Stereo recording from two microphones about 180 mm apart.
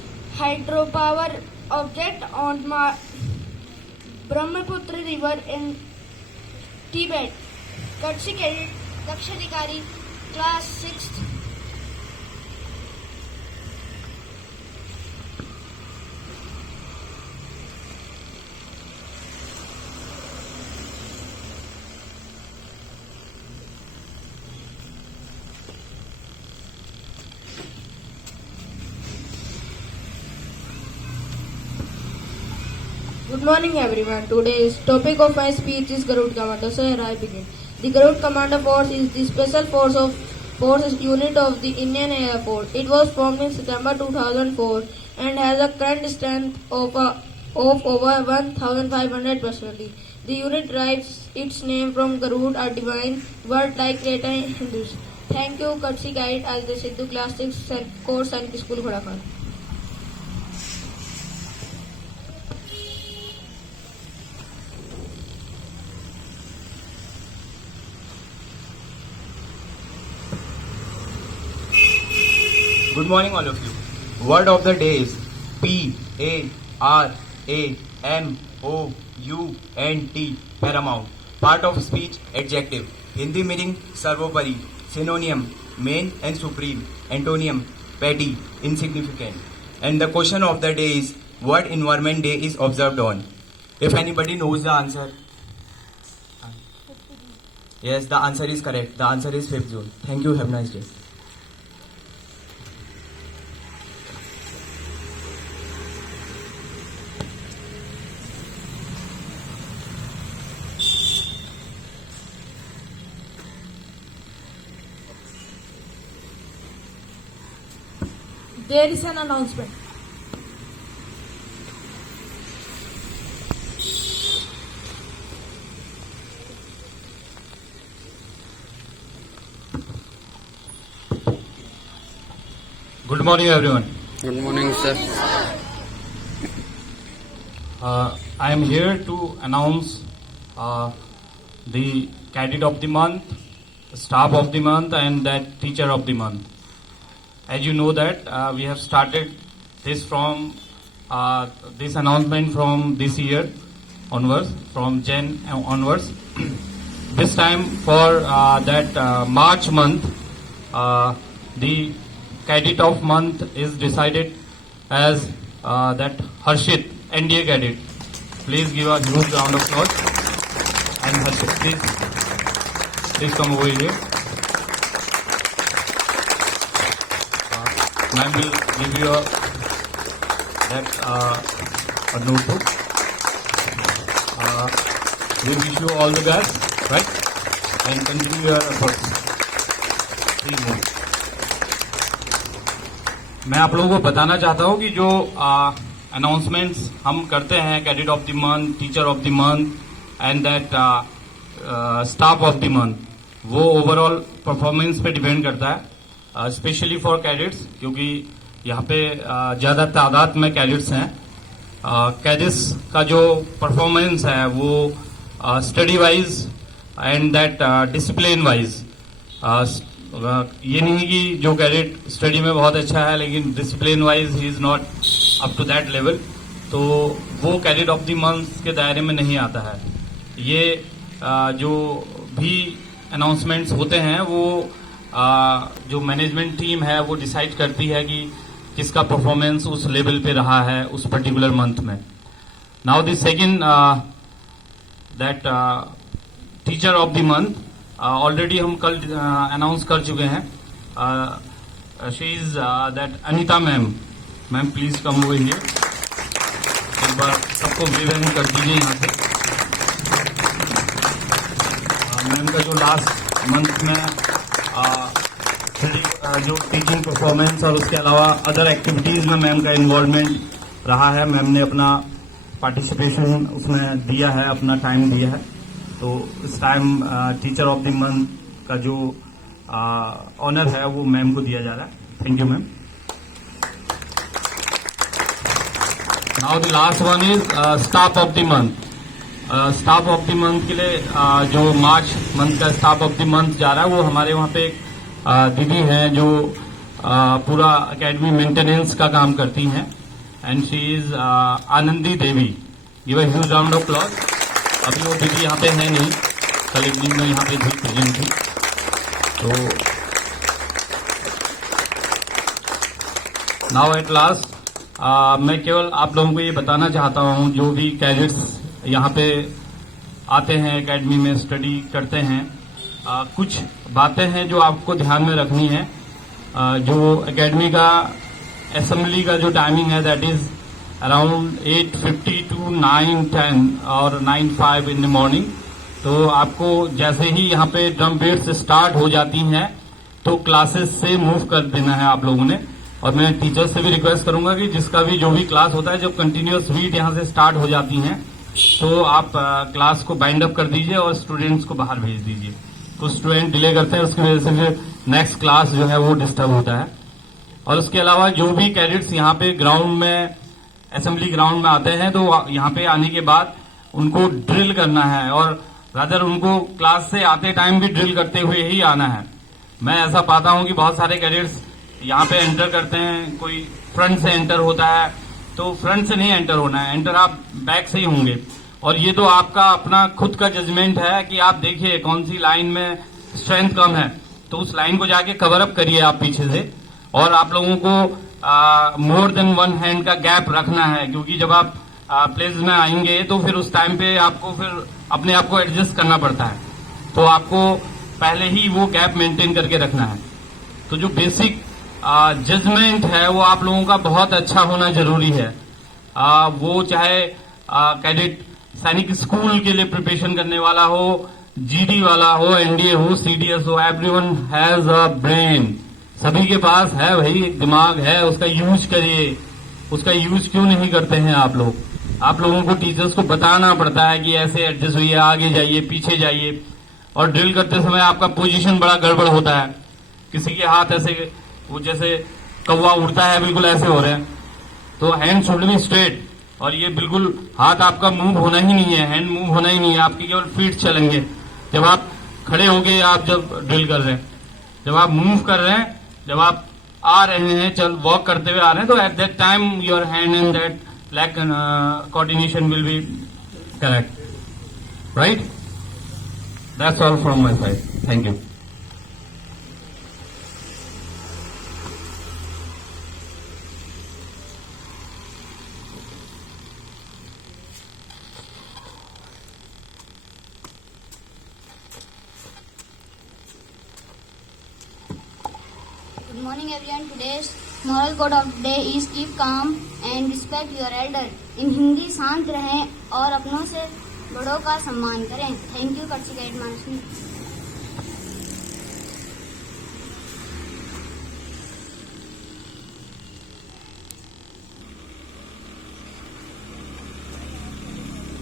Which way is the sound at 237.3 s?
Centre (ahead or behind).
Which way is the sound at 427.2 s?
10° left (ahead or behind).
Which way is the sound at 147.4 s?
5° left (ahead or behind).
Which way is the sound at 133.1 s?
5° left (ahead or behind).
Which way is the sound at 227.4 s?
Centre (ahead or behind).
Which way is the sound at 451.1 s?
10° left (ahead or behind).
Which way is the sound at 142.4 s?
5° left (ahead or behind).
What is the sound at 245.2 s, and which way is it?
A man's voice, centre (ahead or behind).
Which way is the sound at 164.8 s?
5° left (ahead or behind).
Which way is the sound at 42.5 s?
5° left (ahead or behind).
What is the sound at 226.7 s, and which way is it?
Speech, 5° left (ahead or behind).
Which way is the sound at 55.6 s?
10° left (ahead or behind).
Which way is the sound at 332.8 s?
10° left (ahead or behind).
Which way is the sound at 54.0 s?
5° left (ahead or behind).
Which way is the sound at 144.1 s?
Centre (ahead or behind).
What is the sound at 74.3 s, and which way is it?
A man's voice, 5° left (ahead or behind).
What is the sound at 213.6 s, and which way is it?
Mantra, centre (ahead or behind).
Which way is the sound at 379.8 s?
10° left (ahead or behind).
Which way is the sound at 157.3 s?
Centre (ahead or behind).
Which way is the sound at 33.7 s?
10° left (ahead or behind).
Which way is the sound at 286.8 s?
10° left (ahead or behind).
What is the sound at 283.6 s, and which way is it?
Clapping, 30° right (ahead or behind).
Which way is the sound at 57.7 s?
10° left (ahead or behind).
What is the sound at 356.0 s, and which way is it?
Speech, 10° left (ahead or behind).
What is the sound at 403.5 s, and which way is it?
A man's voice, 10° left (ahead or behind).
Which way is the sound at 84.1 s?
Centre (ahead or behind).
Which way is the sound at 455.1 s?
10° left (ahead or behind).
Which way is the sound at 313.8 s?
10° left (ahead or behind).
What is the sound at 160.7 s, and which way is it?
Speech, 5° left (ahead or behind).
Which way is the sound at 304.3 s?
35° right (ahead or behind).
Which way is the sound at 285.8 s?
45° right (ahead or behind).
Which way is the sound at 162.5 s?
5° left (ahead or behind).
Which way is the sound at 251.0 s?
Centre (ahead or behind).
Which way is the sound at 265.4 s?
25° right (ahead or behind).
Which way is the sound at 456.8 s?
10° left (ahead or behind).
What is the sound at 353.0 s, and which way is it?
A man's voice, 10° left (ahead or behind).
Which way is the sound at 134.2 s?
Centre (ahead or behind).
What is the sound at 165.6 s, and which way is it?
Mantra, 5° left (ahead or behind).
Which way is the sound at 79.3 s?
5° left (ahead or behind).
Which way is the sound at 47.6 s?
5° left (ahead or behind).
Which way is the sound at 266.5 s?
15° left (ahead or behind).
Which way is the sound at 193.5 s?
10° left (ahead or behind).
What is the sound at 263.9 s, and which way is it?
Speech, 25° right (ahead or behind).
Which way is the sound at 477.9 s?
10° left (ahead or behind).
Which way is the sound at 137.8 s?
Centre (ahead or behind).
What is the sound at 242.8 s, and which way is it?
A man's voice, 5° left (ahead or behind).